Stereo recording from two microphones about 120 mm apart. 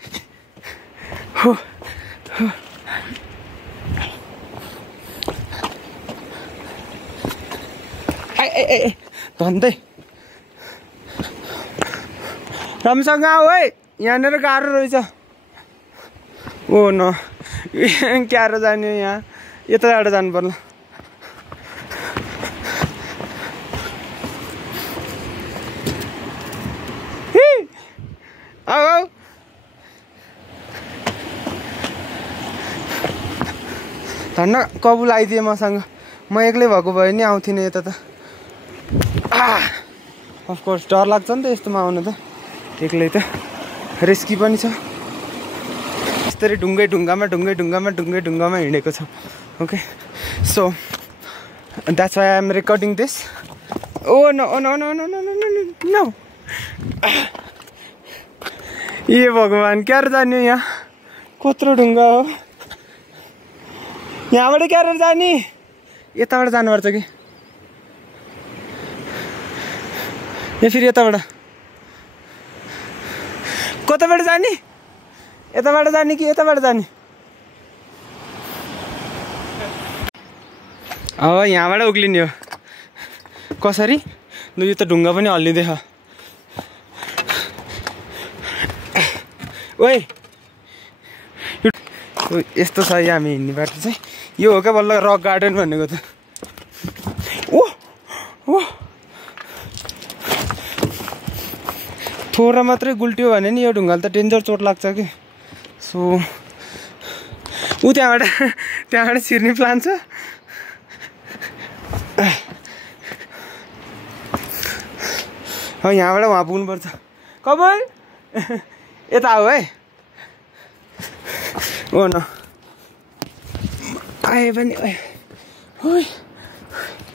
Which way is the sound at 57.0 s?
75° right (ahead or behind).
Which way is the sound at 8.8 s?
50° right (ahead or behind).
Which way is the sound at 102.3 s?
90° right.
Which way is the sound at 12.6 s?
55° right (ahead or behind).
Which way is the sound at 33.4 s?
15° right (ahead or behind).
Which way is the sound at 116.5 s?
50° right (ahead or behind).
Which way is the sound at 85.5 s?
35° right (ahead or behind).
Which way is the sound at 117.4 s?
60° right (ahead or behind).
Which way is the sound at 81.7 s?
15° right (ahead or behind).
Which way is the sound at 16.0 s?
30° right (ahead or behind).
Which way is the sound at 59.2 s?
20° right (ahead or behind).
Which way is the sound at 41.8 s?
35° right (ahead or behind).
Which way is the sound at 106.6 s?
35° right (ahead or behind).